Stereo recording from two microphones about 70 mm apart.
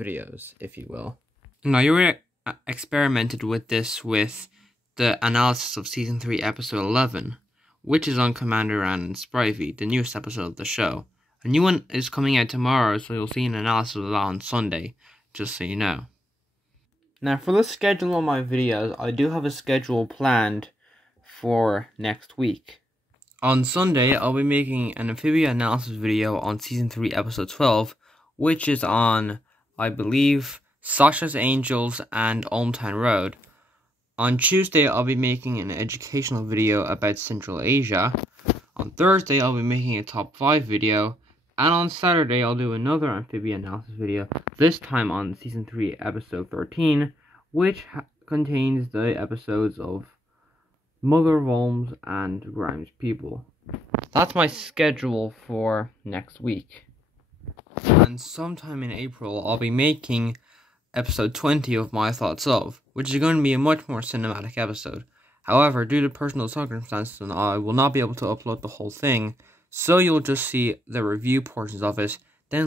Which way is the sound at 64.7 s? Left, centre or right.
Centre.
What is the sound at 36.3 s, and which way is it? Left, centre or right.
Speech, right.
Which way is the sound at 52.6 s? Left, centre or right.
Centre.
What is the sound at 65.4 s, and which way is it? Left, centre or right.
Speech, right.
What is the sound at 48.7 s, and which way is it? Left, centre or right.
Speech, right.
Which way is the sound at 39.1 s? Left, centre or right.
Right.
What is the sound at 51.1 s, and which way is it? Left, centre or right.
Speech, right.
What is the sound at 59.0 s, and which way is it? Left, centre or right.
Speech, centre.